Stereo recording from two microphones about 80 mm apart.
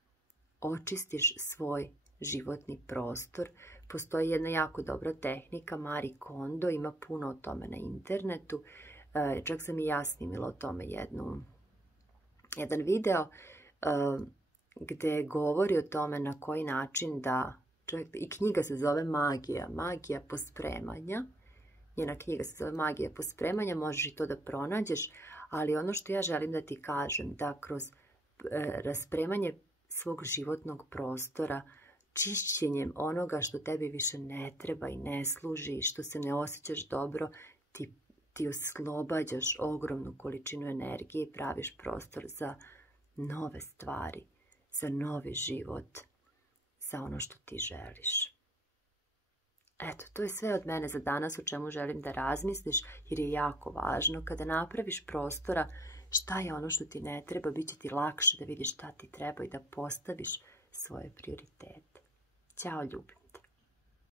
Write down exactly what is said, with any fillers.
očistiš svoj životni prostor. Postoji jedna jako dobra tehnika, Marie Kondo, ima puno o tome na internetu. Čak sam i ja snimila o tome jednu, jedan video gdje govori o tome na koji način da, čovjek, i knjiga se zove Magija, Magija pospremanja. Njena knjiga se zove Magija pospremanja, možeš i to da pronađeš, ali ono što ja želim da ti kažem, da kroz e, raspremanje svog životnog prostora, čišćenjem onoga što tebi više ne treba i ne služi, što se ne osjećaš dobro, ti, ti oslobađaš ogromnu količinu energije i praviš prostor za nove stvari, za novi život, za ono što ti želiš. Eto, to je sve od mene za danas o čemu želim da razmisliš, jer je jako važno. Kada napraviš prostora šta je ono što ti ne treba, bit će ti lakše da vidiš šta ti treba i da postaviš svoje prioritete. Ćao, ljubim.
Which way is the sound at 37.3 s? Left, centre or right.
Left.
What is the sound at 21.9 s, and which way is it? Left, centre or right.
Speech, left.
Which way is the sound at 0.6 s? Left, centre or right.
Left.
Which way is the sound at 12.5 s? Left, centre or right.
Left.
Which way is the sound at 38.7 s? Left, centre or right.
Left.